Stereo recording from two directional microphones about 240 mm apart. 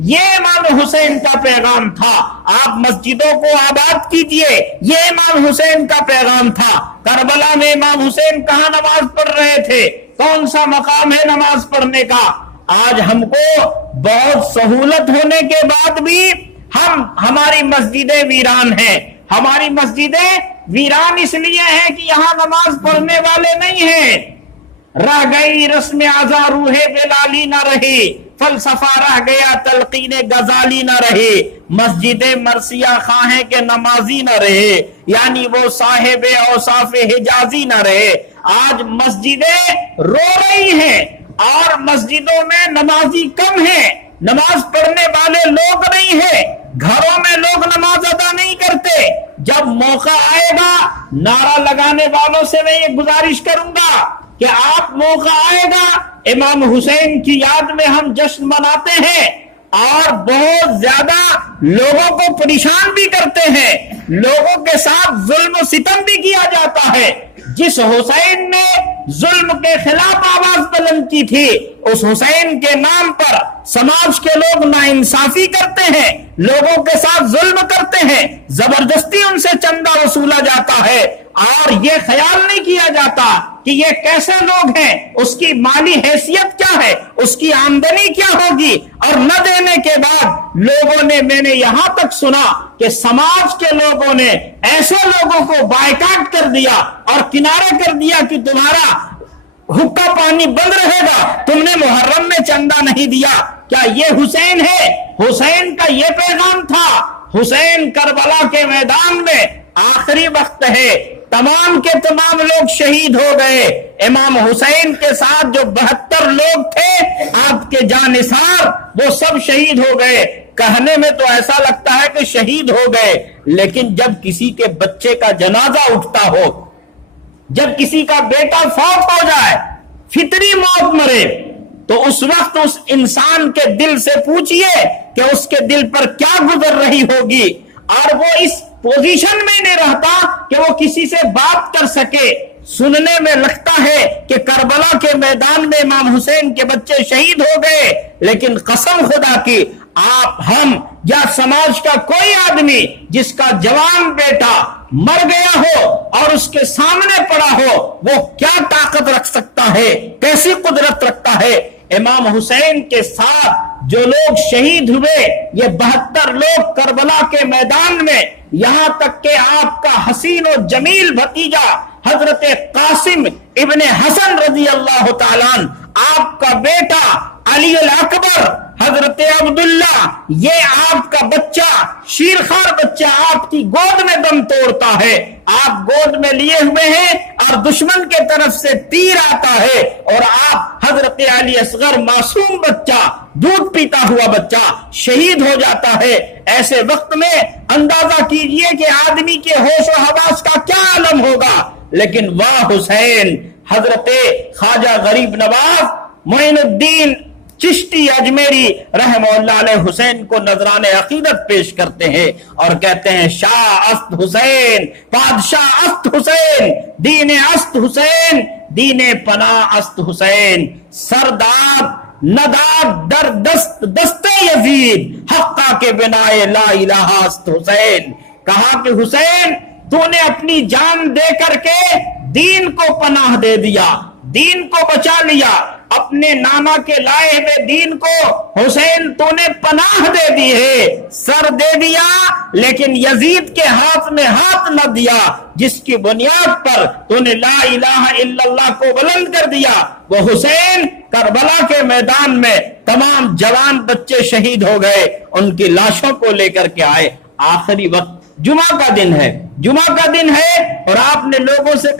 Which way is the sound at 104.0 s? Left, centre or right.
Left.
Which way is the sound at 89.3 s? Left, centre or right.
Left.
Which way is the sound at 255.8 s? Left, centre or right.
Left.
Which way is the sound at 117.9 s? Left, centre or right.
Left.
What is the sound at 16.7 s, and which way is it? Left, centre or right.
A man's voice, left.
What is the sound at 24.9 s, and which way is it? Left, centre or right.
A man's voice, left.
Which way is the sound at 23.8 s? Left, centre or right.
Left.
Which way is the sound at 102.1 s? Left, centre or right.
Left.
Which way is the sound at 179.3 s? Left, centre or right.
Left.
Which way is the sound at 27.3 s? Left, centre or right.
Left.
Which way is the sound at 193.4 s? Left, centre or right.
Left.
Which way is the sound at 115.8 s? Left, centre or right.
Left.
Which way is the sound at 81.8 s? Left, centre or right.
Left.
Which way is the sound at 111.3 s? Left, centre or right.
Left.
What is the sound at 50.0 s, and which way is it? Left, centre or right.
A man's voice, left.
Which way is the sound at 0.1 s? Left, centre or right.
Left.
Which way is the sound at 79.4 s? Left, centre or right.
Left.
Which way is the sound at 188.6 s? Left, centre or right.
Left.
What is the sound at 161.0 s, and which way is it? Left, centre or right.
A man's voice, left.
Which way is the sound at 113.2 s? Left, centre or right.
Left.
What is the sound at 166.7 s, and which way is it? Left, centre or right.
A man's voice, left.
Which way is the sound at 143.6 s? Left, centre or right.
Left.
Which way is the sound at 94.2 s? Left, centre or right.
Left.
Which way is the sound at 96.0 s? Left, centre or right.
Left.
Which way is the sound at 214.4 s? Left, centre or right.
Left.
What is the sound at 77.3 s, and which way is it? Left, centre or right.
A man's voice, left.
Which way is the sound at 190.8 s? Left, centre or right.
Left.